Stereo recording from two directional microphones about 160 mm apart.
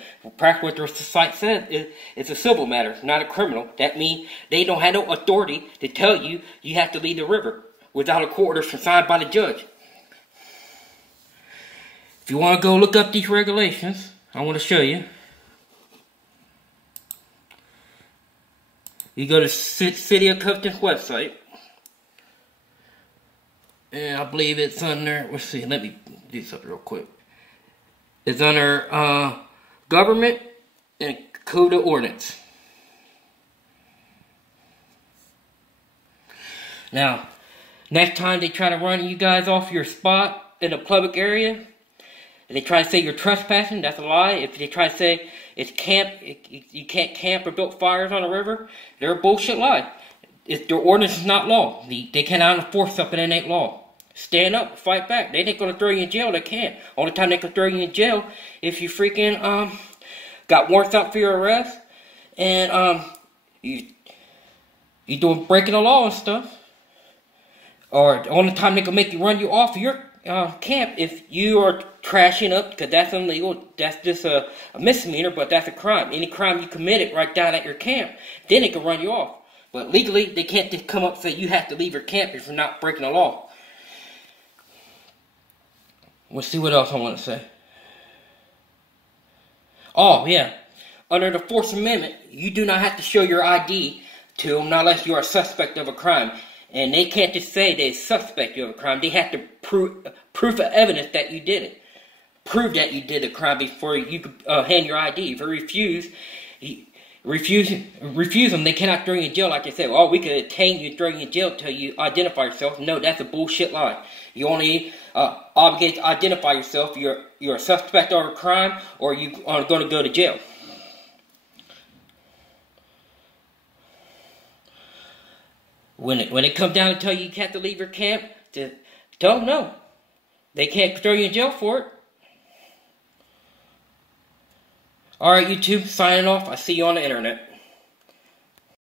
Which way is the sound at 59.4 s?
40° right (ahead or behind).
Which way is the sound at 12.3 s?
Centre (ahead or behind).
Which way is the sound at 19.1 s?
5° left (ahead or behind).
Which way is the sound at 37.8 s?
10° right (ahead or behind).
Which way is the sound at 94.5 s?
20° left (ahead or behind).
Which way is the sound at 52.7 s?
10° right (ahead or behind).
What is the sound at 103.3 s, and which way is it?
Speech, 5° right (ahead or behind).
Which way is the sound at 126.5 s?
10° right (ahead or behind).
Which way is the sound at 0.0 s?
10° right (ahead or behind).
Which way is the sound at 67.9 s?
10° right (ahead or behind).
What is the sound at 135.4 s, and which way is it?
Speech, 20° left (ahead or behind).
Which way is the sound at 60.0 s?
45° right (ahead or behind).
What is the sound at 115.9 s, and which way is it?
Speech, 5° right (ahead or behind).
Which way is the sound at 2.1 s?
10° right (ahead or behind).